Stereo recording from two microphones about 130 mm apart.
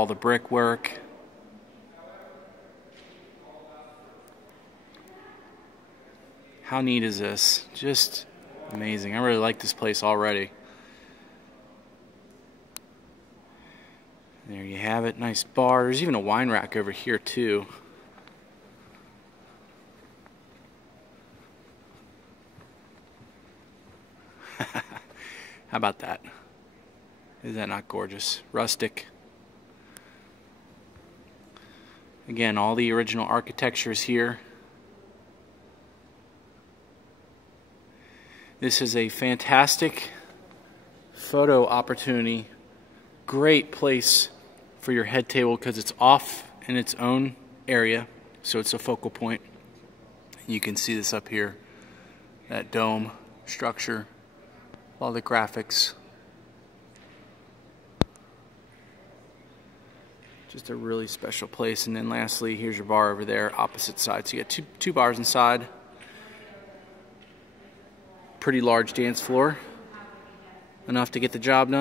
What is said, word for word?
all the brickwork. How neat is this? Just amazing. I really like this place already. There you have it. Nice bar. There's even a wine rack over here too. How about that? Is that not gorgeous? Rustic. Again, all the original architecture is here. This is a fantastic photo opportunity. Great place for your head table because it's off in its own area, so it's a focal point. You can see this up here, that dome structure, all the graphics. Just a really special place. And then lastly, here's your bar over there, opposite side. So you got two, two bars inside. Pretty large dance floor. Enough to get the job done.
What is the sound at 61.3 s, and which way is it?
Speech, 15° left (ahead or behind).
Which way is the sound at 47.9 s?
10° left (ahead or behind).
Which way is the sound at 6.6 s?
10° left (ahead or behind).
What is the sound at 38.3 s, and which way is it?
Speech, 10° left (ahead or behind).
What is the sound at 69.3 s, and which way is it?
Speech, 15° left (ahead or behind).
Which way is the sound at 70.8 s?
10° left (ahead or behind).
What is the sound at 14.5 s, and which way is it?
Speech, 10° left (ahead or behind).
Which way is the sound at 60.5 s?
25° left (ahead or behind).